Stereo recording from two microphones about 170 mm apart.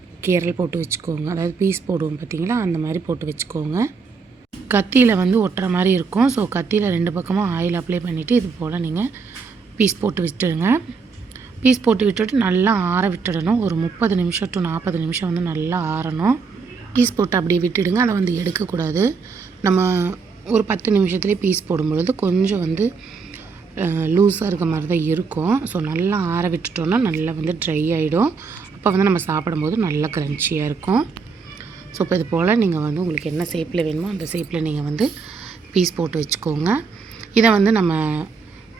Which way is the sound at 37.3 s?
5° right (ahead or behind).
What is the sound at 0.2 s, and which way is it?
Speech, 15° right (ahead or behind).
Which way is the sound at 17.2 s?
20° right (ahead or behind).